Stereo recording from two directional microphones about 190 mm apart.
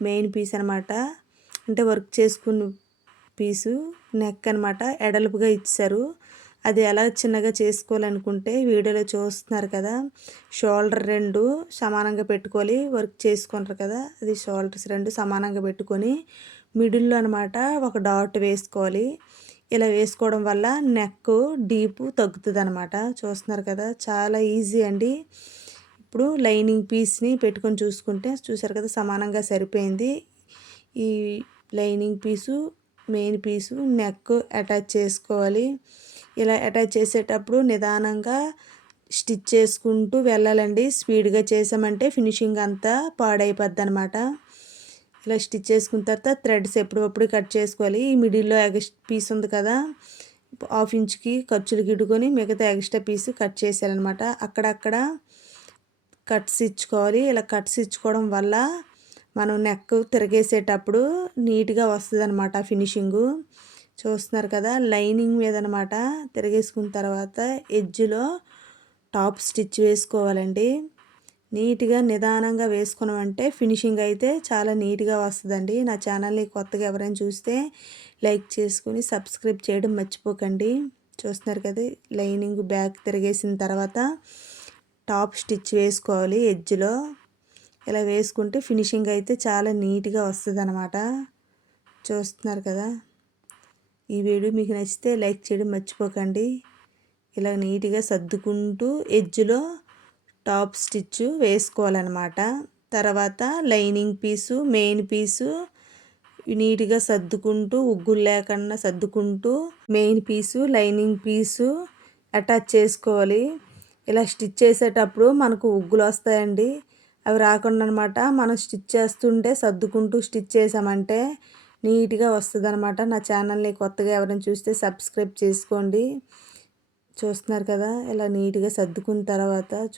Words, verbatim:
Main piece అనమాట, అంటే work చేసుకున్న పీసు నెక్ అనమాట, ఎడల్పుగా ఇచ్చారు. అది ఎలా చిన్నగా చేసుకోవాలనుకుంటే వీడియోలో చూస్తున్నారు కదా, షోల్డర్ రెండు సమానంగా పెట్టుకొని వర్క్ చేసుకుంటారు కదా, అది షోల్డర్స్ రెండు సమానంగా పెట్టుకొని మిడిల్లో అనమాట ఒక డాట్ వేసుకోవాలి. ఇలా వేసుకోవడం వల్ల నెక్ డీపు తగ్గుతుంది అనమాట. చూస్తున్నారు కదా, చాలా ఈజీ అండి. ఇప్పుడు లైనింగ్ పీస్ని పెట్టుకొని చూసుకుంటే చూసారు కదా సమానంగా సరిపోయింది. ఈ లైనింగ్ పీసు మెయిన్ పీసు నెక్ అటాచ్ చేసుకోవాలి. ఇలా అటాచ్ చేసేటప్పుడు నిదానంగా స్టిచ్ చేసుకుంటూ వెళ్ళాలండి. స్పీడ్గా చేసామంటే ఫినిషింగ్ అంతా పాడైపోద్ది అనమాట. ఇలా స్టిచ్ చేసుకున్న తర్వాత థ్రెడ్స్ ఎప్పుడప్పుడు కట్ చేసుకోవాలి. ఈ మిడిల్లో ఎక్స్ట్రా పీస్ ఉంది కదా, హాఫ్ ఇంచ్కి ఖర్చులు గిడుకొని మిగతా ఎక్స్ట్రా పీస్ కట్ చేసేయాలన్నమాట. అక్కడక్కడ కట్స్ ఇచ్చుకోవాలి. ఇలా కట్స్ ఇచ్చుకోవడం వల్ల మనం నెక్ తిరిగేసేటప్పుడు నీట్గా వస్తుంది అనమాట ఫినిషింగు. చూస్తున్నారు కదా, లైనింగ్ మీద అనమాట తిరిగేసుకున్న తర్వాత ఎడ్జ్లో టాప్ స్టిచ్ వేసుకోవాలండి. నీట్గా నిదానంగా వేసుకున్నామంటే ఫినిషింగ్ అయితే చాలా నీట్గా వస్తుందండి. నా ఛానల్ని కొత్తగా ఎవరైనా చూస్తే లైక్ చేసుకుని సబ్స్క్రైబ్ చేయడం మర్చిపోకండి. చూస్తున్నారు కదా, లైనింగ్ బ్యాక్ తిరిగేసిన తర్వాత టాప్ స్టిచ్ వేసుకోవాలి ఎడ్జ్లో. ఇలా వేసుకుంటే ఫినిషింగ్ అయితే చాలా నీట్గా వస్తుంది అనమాట. చూస్తున్నారు కదా, ఈ వీడియో మీకు నచ్చితే లైక్ చేయడం మర్చిపోకండి. ఇలా నీట్గా సర్దుకుంటూ ఎడ్జ్లో టాప్ స్టిచ్ వేసుకోవాలన్నమాట. తర్వాత లైనింగ్ పీసు మెయిన్ పీసు నీట్గా సర్దుకుంటూ ఉగ్గులు లేకుండా సర్దుకుంటూ మెయిన్ పీసు లైనింగ్ పీసు అటాచ్ చేసుకోవాలి. ఇలా స్టిచ్ చేసేటప్పుడు మనకు ఉగ్గులు వస్తాయండి, అవి రాకుండా అనమాట మనం స్టిచ్ చేస్తుంటే సర్దుకుంటూ స్టిచ్ చేసామంటే నీట్గా వస్తుంది అనమాట. నా ఛానల్ని కొత్తగా ఎవరైనా చూస్తే సబ్స్క్రైబ్ చేసుకోండి. చూస్తున్నారు కదా, ఇలా నీట్గా సర్దుకున్న తర్వాత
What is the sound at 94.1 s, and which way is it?
Speech, 20° right (ahead or behind).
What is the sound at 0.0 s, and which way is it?
Speech, 15° right (ahead or behind).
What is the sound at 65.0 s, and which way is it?
Speech, 20° right (ahead or behind).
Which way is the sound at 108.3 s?
25° right (ahead or behind).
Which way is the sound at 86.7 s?
15° right (ahead or behind).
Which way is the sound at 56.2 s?
20° right (ahead or behind).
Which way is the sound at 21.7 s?
20° right (ahead or behind).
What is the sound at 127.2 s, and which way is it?
Speech, 25° right (ahead or behind).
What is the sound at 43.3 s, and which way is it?
Speech, 20° right (ahead or behind).